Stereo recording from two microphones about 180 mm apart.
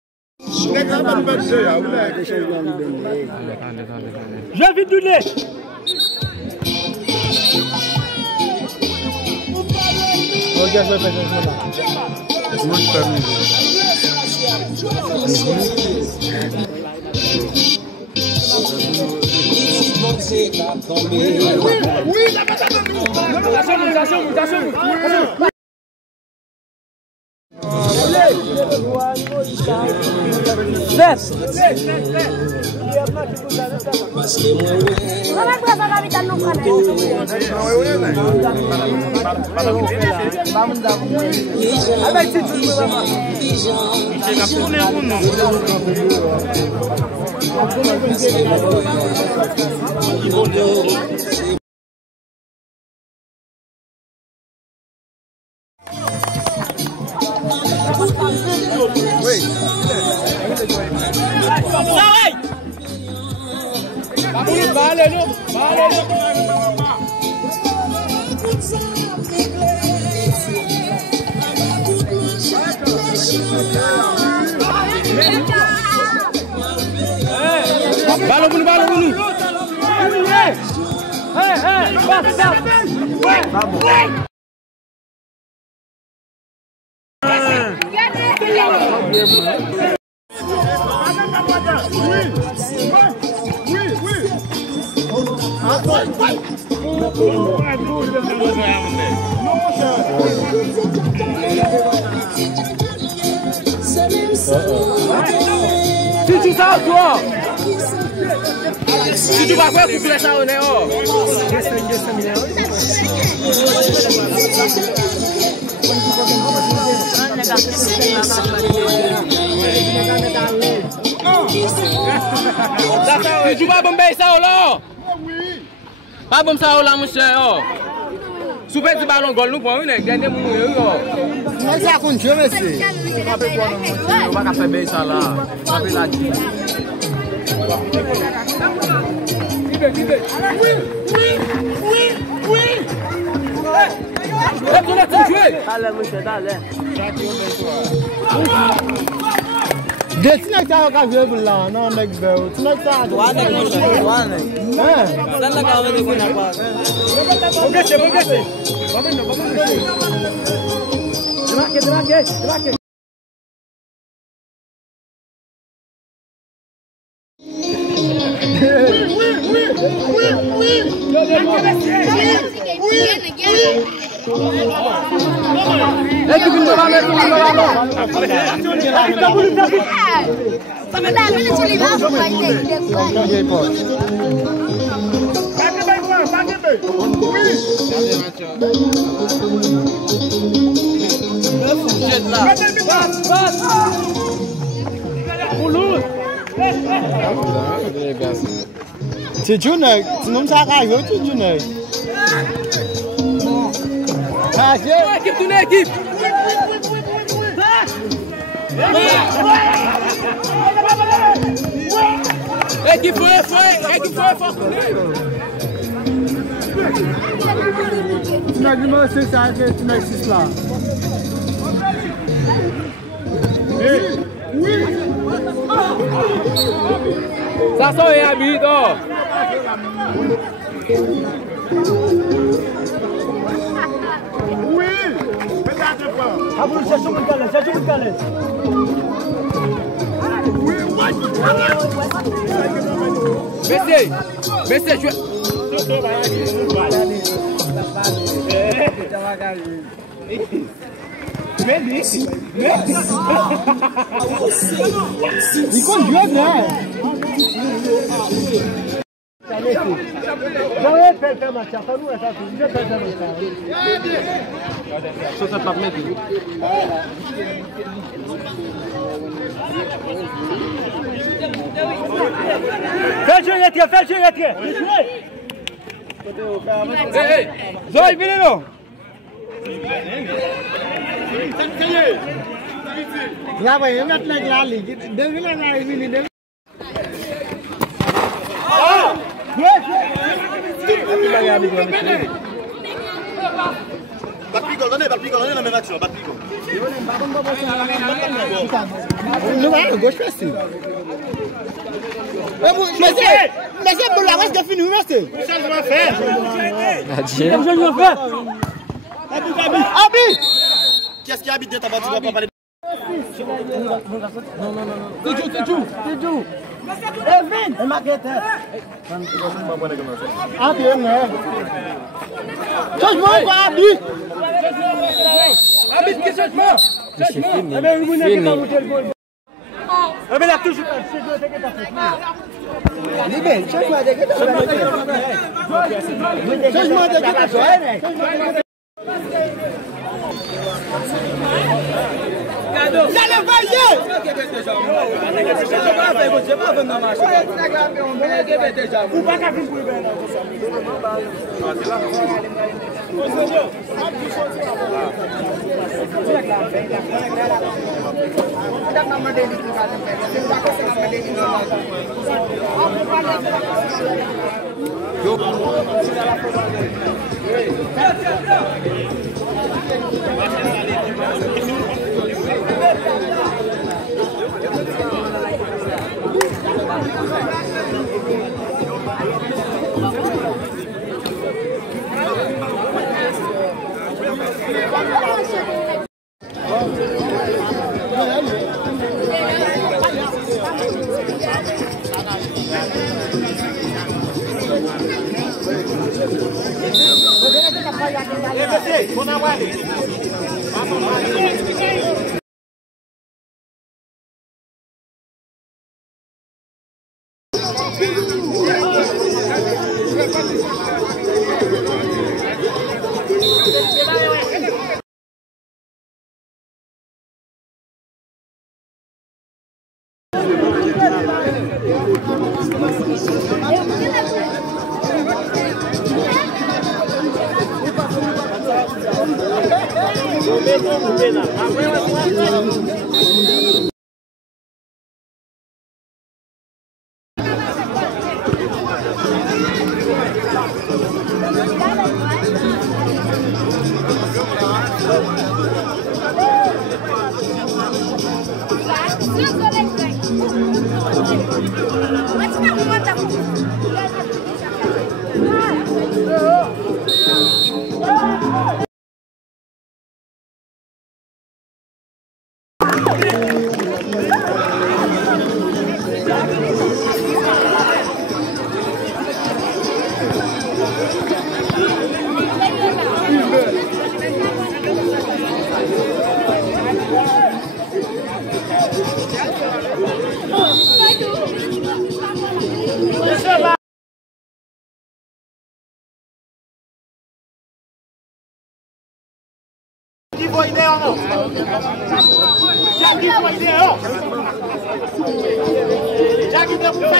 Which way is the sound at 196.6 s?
50° right (ahead or behind).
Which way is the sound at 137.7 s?
55° right (ahead or behind).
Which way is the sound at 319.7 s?
25° right (ahead or behind).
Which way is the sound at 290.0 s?
70° right (ahead or behind).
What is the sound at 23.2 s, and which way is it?
Speech, 60° right (ahead or behind).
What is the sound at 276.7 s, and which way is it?
Speech, 80° right.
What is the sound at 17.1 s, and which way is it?
Music, 40° right (ahead or behind).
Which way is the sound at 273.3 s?
30° left (ahead or behind).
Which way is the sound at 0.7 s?
90° right.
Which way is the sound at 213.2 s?
40° left (ahead or behind).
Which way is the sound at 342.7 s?
65° right (ahead or behind).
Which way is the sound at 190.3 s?
35° right (ahead or behind).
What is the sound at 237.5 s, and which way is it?
Chatter, 30° left (ahead or behind).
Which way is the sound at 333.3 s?
60° right (ahead or behind).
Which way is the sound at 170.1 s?
60° right (ahead or behind).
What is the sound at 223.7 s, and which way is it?
Speech, 90° right.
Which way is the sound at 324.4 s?
45° right (ahead or behind).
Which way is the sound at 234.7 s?
90° right.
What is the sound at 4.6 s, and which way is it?
A man's voice, 40° left (ahead or behind).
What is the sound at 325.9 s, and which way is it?
Speech, 60° right (ahead or behind).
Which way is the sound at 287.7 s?
25° right (ahead or behind).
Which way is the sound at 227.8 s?
30° left (ahead or behind).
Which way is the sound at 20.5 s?
55° right (ahead or behind).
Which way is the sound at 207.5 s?
40° left (ahead or behind).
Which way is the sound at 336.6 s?
65° right (ahead or behind).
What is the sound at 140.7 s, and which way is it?
Speech, 65° right (ahead or behind).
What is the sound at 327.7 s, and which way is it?
A man's voice, 40° left (ahead or behind).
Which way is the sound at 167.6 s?
45° right (ahead or behind).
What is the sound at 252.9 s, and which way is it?
Speech, 45° right (ahead or behind).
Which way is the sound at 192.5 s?
50° right (ahead or behind).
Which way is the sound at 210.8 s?
50° right (ahead or behind).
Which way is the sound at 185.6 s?
60° right (ahead or behind).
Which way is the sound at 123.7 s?
50° left (ahead or behind).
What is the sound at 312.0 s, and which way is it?
Speech, 40° right (ahead or behind).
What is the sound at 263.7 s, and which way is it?
Speech, 70° right (ahead or behind).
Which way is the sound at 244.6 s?
60° left (ahead or behind).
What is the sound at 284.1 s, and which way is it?
Speech, 85° right.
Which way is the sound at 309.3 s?
40° right (ahead or behind).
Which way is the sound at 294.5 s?
70° right (ahead or behind).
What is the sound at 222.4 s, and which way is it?
Speech, 75° right (ahead or behind).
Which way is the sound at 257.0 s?
50° right (ahead or behind).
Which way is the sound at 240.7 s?
90° right.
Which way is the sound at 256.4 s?
35° right (ahead or behind).